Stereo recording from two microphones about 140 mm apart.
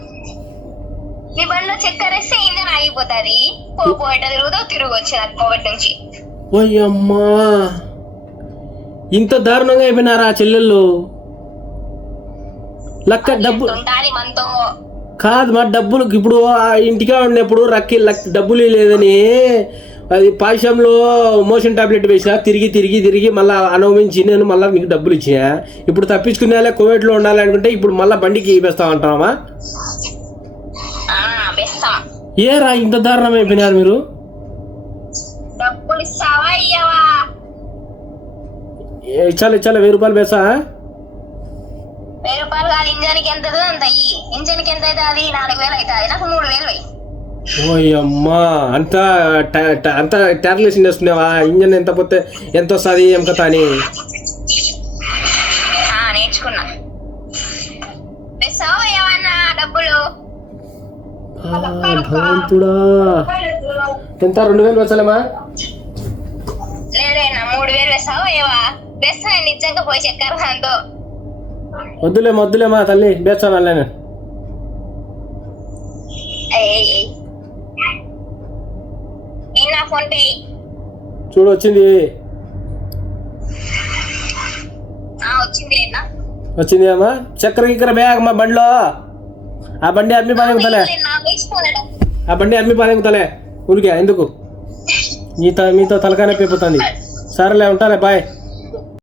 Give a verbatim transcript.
నీ బండిలో చక్కెర వేస్తే ఇంజన్ ఆగిపోతుంది. పోయిట తిరుగుతావు, తిరుగు వచ్చేది కోవిడ్ నుంచి. ఓయమ్మా, ఇంత దారుణంగా అయిపోయినారా చెల్లెళ్ళు? లక్క డబ్బు మనతో కాదు, మా డబ్బులు ఇప్పుడు ఇంటికా ఉన్నప్పుడు రక్కి డబ్బులు లేదని అది పాయసంలో మోషన్ టాబ్లెట్ వేసినా తిరిగి తిరిగి తిరిగి మళ్ళీ అనుభవించి నేను మళ్ళీ నీకు డబ్బులు ఇచ్చినా. ఇప్పుడు తప్పించుకునేలా కోవిడ్లో ఉండాలి అనుకుంటే ఇప్పుడు మళ్ళీ బండికి వేస్తావు అంటావా? ఏరా ఇంత దారుణం అయిపోయినారు మీరు? చాలా చాలా వెయ్యి రూపాయలు వేసా. వెయ్యి రూపాయలు కాదు, ఇంజన్కి ఎంత అంత అయ్యి. ఇంజన్కి ఎంత అయితే అది నాలుగు వేలు అవుతుంది, నాకు మూడు వేలు అయ్యి. ఓయమ్మా, అంతా అంతా క్యాల్కులేషన్ చేస్తున్నావా? ఇంజన్ ఎంత పోతే ఎంత వస్తుంది ఏం కథ అని నేర్చుకున్నా. డబ్బులు భగవంతుడా, ఎంత రెండు వేలు వచ్చాలేమా? లేదైనా మూడు వేలు వేసావు ఏవా? బెస్తా నిజంగా పోయి చెక్కారు దాంతో. వద్దులే వద్దులేమా తల్లి, బేస్తాను అల్లే. ఫోన్ పే చూడు వచ్చింది. వచ్చింది అమ్మా. చక్కెర గిక్కర బ్యాగ్ మా బండిలో. ఆ బండి అమ్మి పాలెంగుతలే, ఆ బండి అమ్మి పాలెంగుతలే ఊరికే ఎందుకు? మీతో మీతో తలకానే పెప్పుతుంది. సరేలే ఉంటాలే, బాయ్.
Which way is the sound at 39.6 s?
5° left (ahead or behind).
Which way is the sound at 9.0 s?
5° left (ahead or behind).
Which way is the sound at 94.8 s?
Centre (ahead or behind).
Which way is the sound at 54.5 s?
10° right (ahead or behind).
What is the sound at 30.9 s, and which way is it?
Music, 10° right (ahead or behind).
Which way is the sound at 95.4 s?
Centre (ahead or behind).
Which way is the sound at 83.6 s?
5° left (ahead or behind).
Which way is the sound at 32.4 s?
10° left (ahead or behind).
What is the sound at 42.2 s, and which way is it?
A woman's voice, centre (ahead or behind).